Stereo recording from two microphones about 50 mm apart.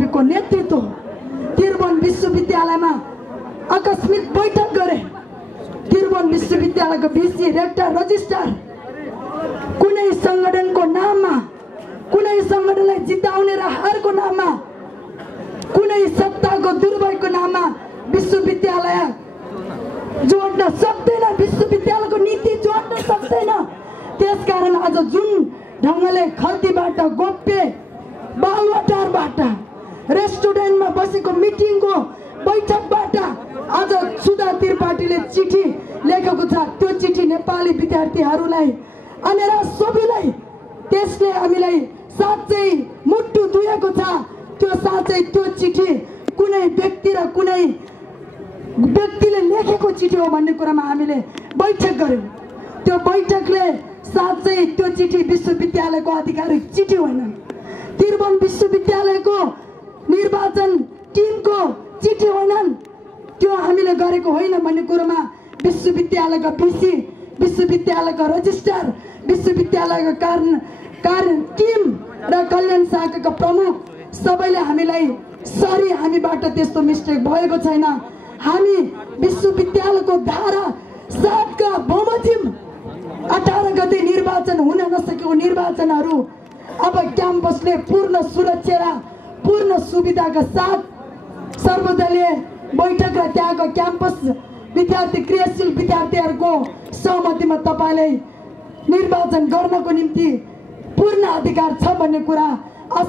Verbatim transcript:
को नेतृत्व त्रिभुवन विश्वविद्यालयमा आकस्मिक बैठक गरे। त्रिभुवन विश्वविद्यालयको भिसी रेक्टर रजिस्ट्रार कुनै संगठनको नाममा कुनै संगठनलाई जिताउने र हारको नाममा कुनै सत्ताको दुर्भयको नाममा विश्वविद्यालय जोड्न सक्दैन, विश्वविद्यालयको नीति जोड्न सक्दैन। त्यसकारण आज जुन ढंगले खल्तीबाट गोप्य बालवाटारबाट रेस्टुरेन्टमा बसेको मिटिङको बैठकबाट आज सुधा त्रिपाठीले चिठी लेखेको छ। त्यो चिठी नेपाली विद्यार्थीहरूलाई अनेरा सबैलाई त्यसले हामीलाई साँच्चै मुट्टु दुखेको छ। त्यो साँच्चै त्यो चिठी कुनै व्यक्ति र कुनै व्यक्तिले लेखेको चिठी हो भन्ने कुरामा हामीले बैठक गर्यौं। त्यो बैठकले साँच्चै त्यो चिठी विश्वविद्यालयको आधिकारिक चिठी होइन, त्रिभुवन विश्वविद्यालयको निर्वाचन टिमको चिठी होइन, त्यो हामीले गरेको होइन भन्ने कुरामा विश्वविद्यालयका भिसी, विश्वविद्यालयका रजिस्ट्रार, विश्वविद्यालयका कार्य कार्य टिम र कल्याण शाखाका प्रमुख सबैले हामीलाई सरी हामीबाट त्यस्तो मिस्टेक भएको छैन, हामी विश्वविद्यालयको धारा सातका बमोजिम अठारह गते निर्वाचन हुन नसकेको निर्वाचनहरू अब क्याम्पसले पूर्ण सुरक्षा र पूर्ण सुविधाका साथ सर्वदलीय बैठक र त्यहाँको क्याम्पस विद्यार्थी क्रियाशील विद्यार्थीहरूको सहमतिमा तपाईले निर्वाचन गर्नको निम्ति पूर्ण अधिकार छ भन्ने कुरा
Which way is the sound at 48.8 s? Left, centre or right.
Right.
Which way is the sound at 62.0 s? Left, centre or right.
Right.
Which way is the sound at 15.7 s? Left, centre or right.
Right.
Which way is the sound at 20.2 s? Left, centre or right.
Right.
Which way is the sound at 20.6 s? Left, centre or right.
Right.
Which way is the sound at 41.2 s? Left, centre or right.
Right.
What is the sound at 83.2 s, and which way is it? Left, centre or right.
A man's voice, right.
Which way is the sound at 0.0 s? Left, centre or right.
Right.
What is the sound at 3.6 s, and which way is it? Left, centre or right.
A man's voice, right.